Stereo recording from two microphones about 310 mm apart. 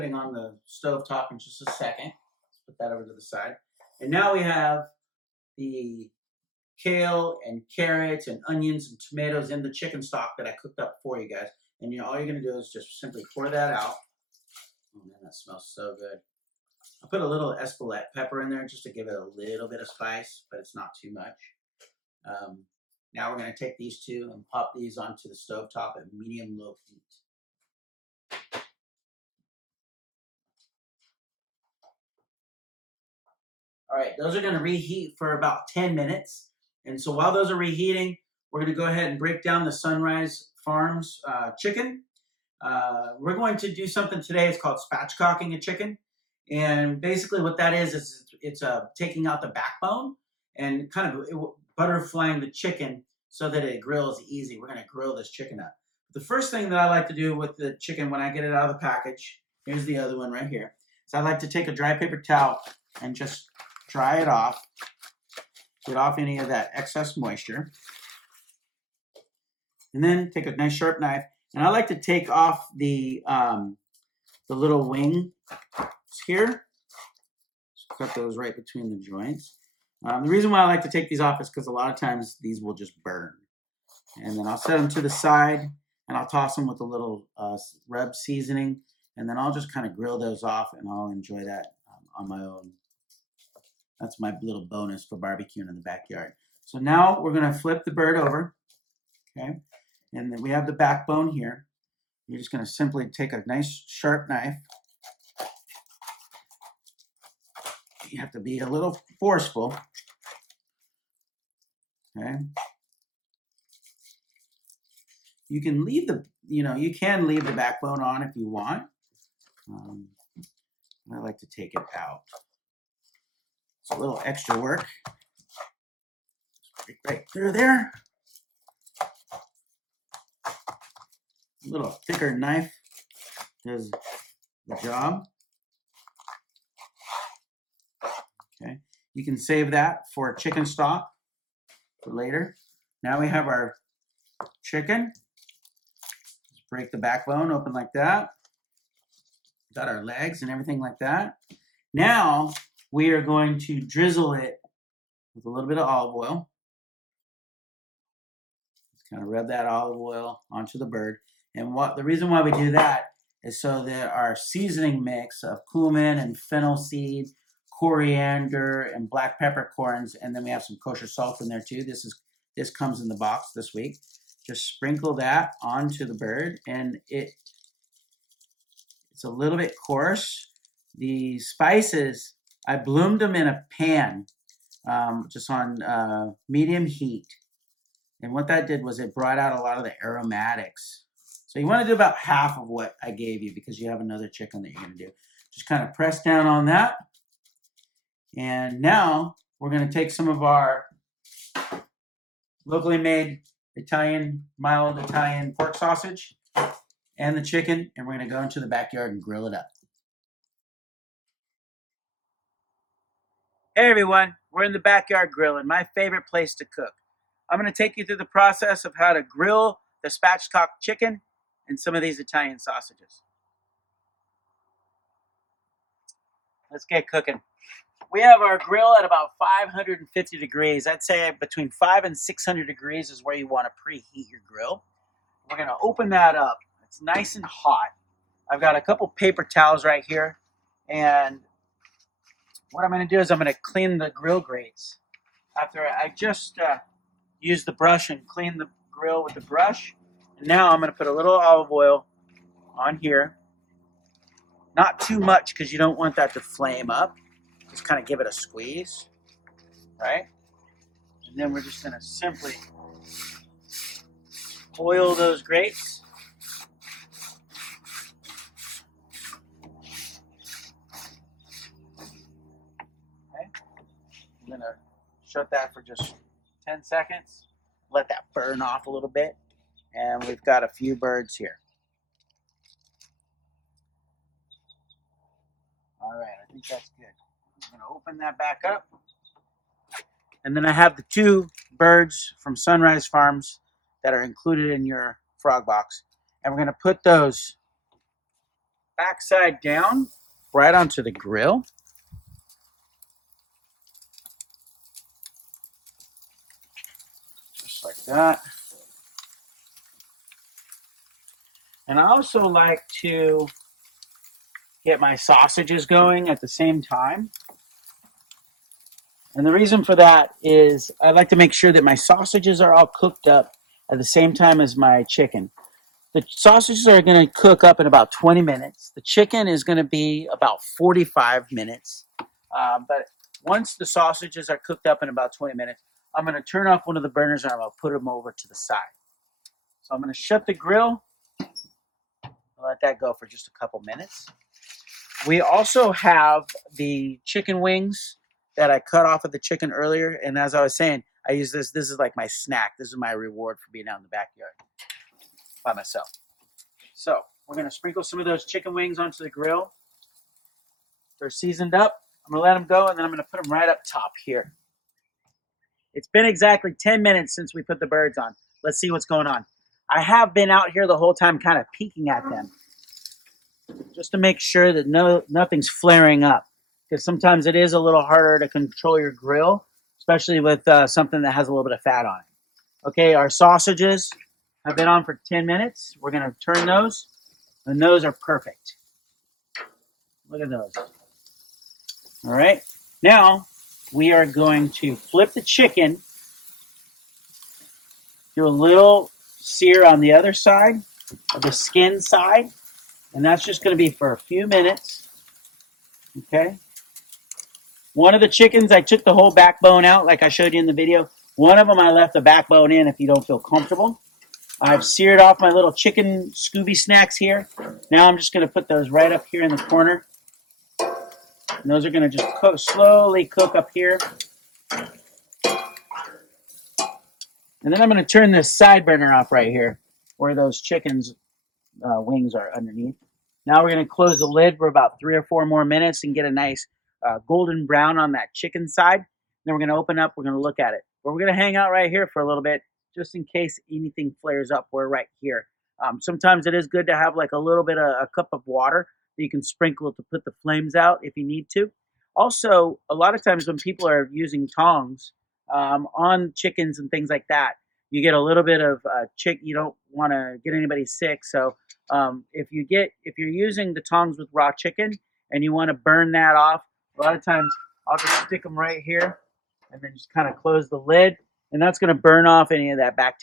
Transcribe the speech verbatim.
on the stove top in just a second. Let's put that over to the side. And now we have the kale and carrots and onions and tomatoes in the chicken stock that I cooked up for you guys. And you know, all you're gonna do is just simply pour that out. Oh man, that smells so good. I put a little Espelette pepper in there just to give it a little bit of spice, but it's not too much. Um, now we're gonna take these two and pop these onto the stovetop at medium-low heat. All right, those are gonna reheat for about ten minutes. And so while those are reheating, we're gonna go ahead and break down the Sunrise Farms uh, chicken. Uh, we're going to do something today. It's called spatchcocking a chicken. And basically what that is, is it's, it's uh, taking out the backbone and kind of it, butterflying the chicken so that it grills easy. We're gonna grill this chicken up. The first thing that I like to do with the chicken when I get it out of the package, here's the other one right here, is I like to take a dry paper towel and just dry it off, get off any of that excess moisture. And then take a nice sharp knife, and I like to take off the um, the little wing here. Just cut those right between the joints. Um, the reason why I like to take these off is because a lot of times these will just burn. And then I'll set them to the side, and I'll toss them with a little uh, rub seasoning, and then I'll just kind of grill those off, and I'll enjoy that um, on my own. That's my little bonus for barbecuing in the backyard. So now we're going to flip the bird over, okay? And then we have the backbone here. You're just going to simply take a nice sharp knife. You have to be a little forceful, okay? You can leave the, you know, you can leave the backbone on if you want. Um, I like to take it out. It's a little extra work. Right through there. A little thicker knife does the job. Okay, you can save that for chicken stock for later. Now we have our chicken. Just break the backbone open like that. Got our legs and everything like that. Now we are going to drizzle it with a little bit of olive oil. Just kind of rub that olive oil onto the bird. And what the reason why we do that is so that our seasoning mix of cumin and fennel seed, coriander, and black peppercorns, and then we have some kosher salt in there too. This is this comes in the box this week. Just sprinkle that onto the bird, and it it's a little bit coarse. The spices, I bloomed them in a pan, um, just on uh, medium heat. And what that did was it brought out a lot of the aromatics. So you want to do about half of what I gave you because you have another chicken that you're going to do. Just kind of press down on that. And now we're going to take some of our locally made Italian, mild Italian pork sausage and the chicken, and we're going to go into the backyard and grill it up. Hey everyone, we're in the backyard grilling, my favorite place to cook. I'm going to take you through the process of how to grill the spatchcock chicken and some of these Italian sausages. Let's get cooking. We have our grill at about five hundred fifty degrees. I'd say between five and six hundred degrees is where you want to preheat your grill. We're going to open that up. It's nice and hot. I've got a couple paper towels right here, and what I'm going to do is I'm going to clean the grill grates. After I just uh, used the brush and cleaned the grill with the brush, and now I'm going to put a little olive oil on here. Not too much because you don't want that to flame up. Just kind of give it a squeeze, right? And then we're just going to simply oil those grates. Okay. I'm going to shut that for just ten seconds. Let that burn off a little bit. And we've got a few birds here. All right, I think that's good. I'm going to open that back up. And then I have the two birds from Sunrise Farms that are included in your frog box. And we're going to put those backside down right onto the grill. Just like that. And I also like to get my sausages going at the same time. And the reason for that is I like to make sure that my sausages are all cooked up at the same time as my chicken. The sausages are going to cook up in about twenty minutes. The chicken is going to be about forty-five minutes. Uh, but once the sausages are cooked up in about twenty minutes, I'm going to turn off one of the burners and I'm going to put them over to the side. So I'm going to shut the grill. I'll let that go for just a couple minutes. We also have the chicken wings that I cut off of the chicken earlier. And as I was saying, I use this. This is like my snack. This is my reward for being out in the backyard by myself. So we're going to sprinkle some of those chicken wings onto the grill. They're seasoned up. I'm going to let them go, and then I'm going to put them right up top here. It's been exactly ten minutes since we put the birds on. Let's see what's going on. I have been out here the whole time kind of peeking at them, just to make sure that no nothing's flaring up. Because sometimes it is a little harder to control your grill, especially with uh, something that has a little bit of fat on it. Okay, our sausages have been on for ten minutes. We're going to turn those, and those are perfect. Look at those. All right, now we are going to flip the chicken, do a little sear on the other side, of the skin side, and that's just going to be for a few minutes. Okay. One of the chickens, I took the whole backbone out like I showed you in the video. One of them I left the backbone in if you don't feel comfortable. I've seared off my little chicken Scooby snacks here. Now I'm just going to put those right up here in the corner. And those are going to just cook, slowly cook up here. And then I'm going to turn this side burner off right here where those chickens' uh, wings are underneath. Now we're going to close the lid for about three or four more minutes and get a nice uh, golden brown on that chicken side. Then we're going to open up. We're going to look at it. But we're going to hang out right here for a little bit just in case anything flares up. We're right here. Um, sometimes it is good to have like a little bit of a cup of water that you can sprinkle to put the flames out if you need to. Also, a lot of times when people are using tongs um, on chickens and things like that, you get a little bit of uh, chick. You don't want to get anybody sick. So um, if you get if you're using the tongs with raw chicken and you want to burn that off, a lot of times I'll just stick them right here and then just kind of close the lid, and that's going to burn off any of that bacteria.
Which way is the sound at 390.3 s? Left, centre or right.
Centre.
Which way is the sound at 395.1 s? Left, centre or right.
Left.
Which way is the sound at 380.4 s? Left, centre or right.
Centre.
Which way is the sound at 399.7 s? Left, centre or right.
Left.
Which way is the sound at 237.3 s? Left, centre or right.
Centre.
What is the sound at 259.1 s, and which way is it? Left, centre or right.
Writing, centre.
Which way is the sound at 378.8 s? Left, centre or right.
Centre.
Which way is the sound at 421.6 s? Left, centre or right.
Left.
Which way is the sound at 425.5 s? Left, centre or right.
Centre.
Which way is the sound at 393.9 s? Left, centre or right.
Left.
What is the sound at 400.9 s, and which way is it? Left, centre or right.
Speech, centre.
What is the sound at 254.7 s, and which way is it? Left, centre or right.
Speech, centre.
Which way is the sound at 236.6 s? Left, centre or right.
Centre.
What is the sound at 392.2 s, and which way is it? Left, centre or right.
Speech, left.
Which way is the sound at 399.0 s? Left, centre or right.
Centre.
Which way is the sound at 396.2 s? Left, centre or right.
Centre.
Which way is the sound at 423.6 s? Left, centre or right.
Centre.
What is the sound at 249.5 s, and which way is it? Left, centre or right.
Speech, centre.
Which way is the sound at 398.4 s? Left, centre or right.
Left.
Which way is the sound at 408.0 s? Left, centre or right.
Left.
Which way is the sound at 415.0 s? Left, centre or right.
Left.